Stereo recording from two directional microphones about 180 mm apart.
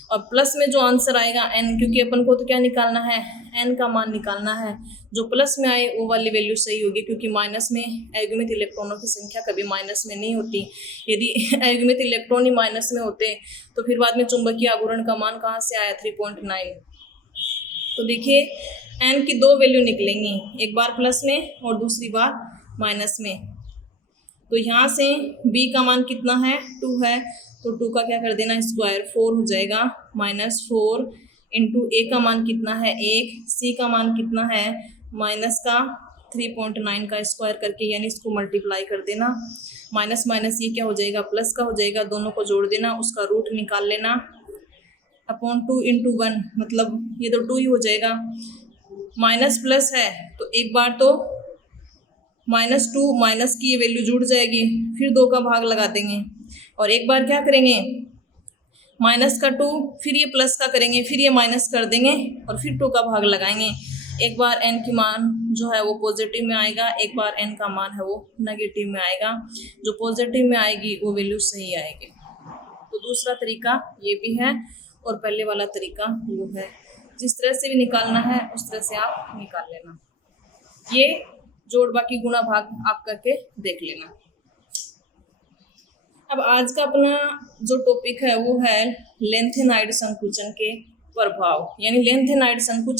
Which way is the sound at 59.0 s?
35° right (ahead or behind).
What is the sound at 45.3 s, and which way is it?
Speech, 35° right (ahead or behind).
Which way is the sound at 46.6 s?
35° right (ahead or behind).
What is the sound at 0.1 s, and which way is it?
A woman's voice, 30° right (ahead or behind).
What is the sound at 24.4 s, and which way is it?
Speech, 40° right (ahead or behind).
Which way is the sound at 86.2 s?
40° right (ahead or behind).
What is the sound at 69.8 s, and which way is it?
A woman's voice, 35° right (ahead or behind).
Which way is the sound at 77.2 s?
35° right (ahead or behind).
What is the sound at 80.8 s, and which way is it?
A woman's voice, 30° right (ahead or behind).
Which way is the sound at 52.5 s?
35° right (ahead or behind).